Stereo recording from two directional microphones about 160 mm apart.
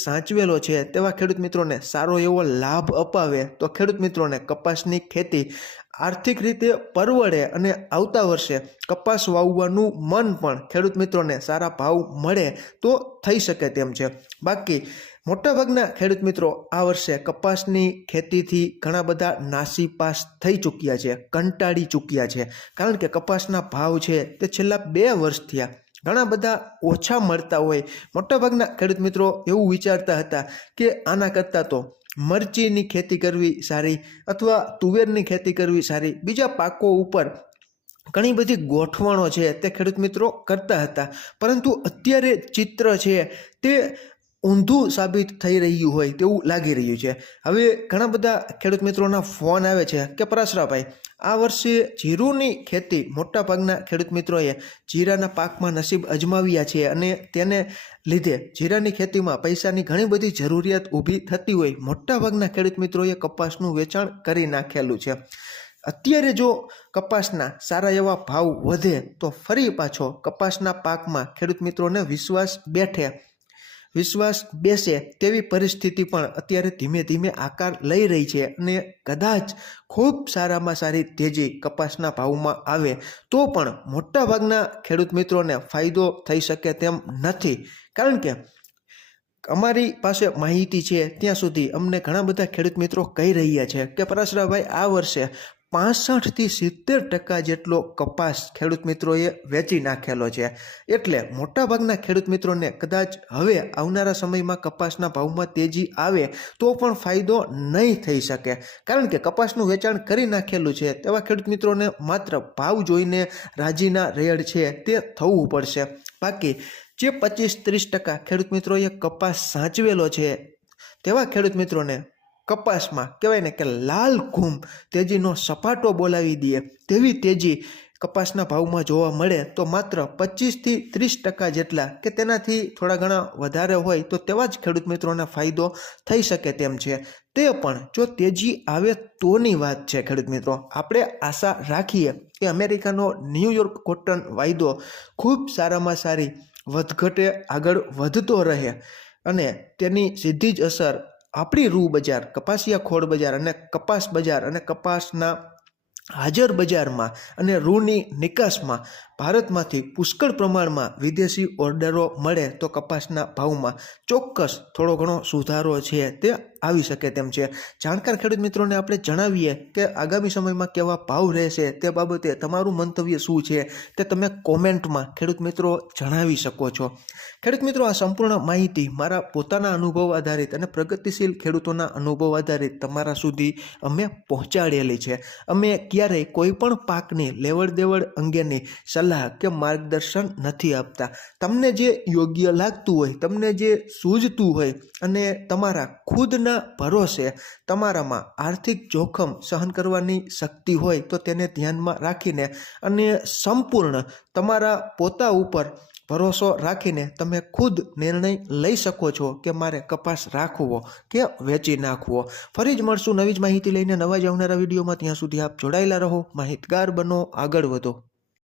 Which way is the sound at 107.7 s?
40° left (ahead or behind).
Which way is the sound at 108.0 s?
20° left (ahead or behind).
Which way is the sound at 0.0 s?
40° left (ahead or behind).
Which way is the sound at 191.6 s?
30° left (ahead or behind).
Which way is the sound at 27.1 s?
30° left (ahead or behind).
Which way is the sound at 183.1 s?
35° left (ahead or behind).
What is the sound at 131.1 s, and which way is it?
Speech, 30° left (ahead or behind).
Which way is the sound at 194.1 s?
35° left (ahead or behind).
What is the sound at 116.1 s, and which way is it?
Speech, 45° left (ahead or behind).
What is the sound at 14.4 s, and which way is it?
Speech, 35° left (ahead or behind).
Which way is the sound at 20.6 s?
25° left (ahead or behind).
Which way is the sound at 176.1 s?
40° left (ahead or behind).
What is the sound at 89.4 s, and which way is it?
Speech, 40° left (ahead or behind).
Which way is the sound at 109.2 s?
25° left (ahead or behind).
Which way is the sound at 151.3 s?
45° left (ahead or behind).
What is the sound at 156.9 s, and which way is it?
Speech, 25° left (ahead or behind).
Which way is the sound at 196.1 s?
45° left (ahead or behind).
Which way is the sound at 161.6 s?
35° left (ahead or behind).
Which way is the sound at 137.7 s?
30° left (ahead or behind).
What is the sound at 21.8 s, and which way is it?
Speech, 25° left (ahead or behind).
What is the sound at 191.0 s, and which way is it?
Speech, 20° left (ahead or behind).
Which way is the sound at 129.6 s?
25° left (ahead or behind).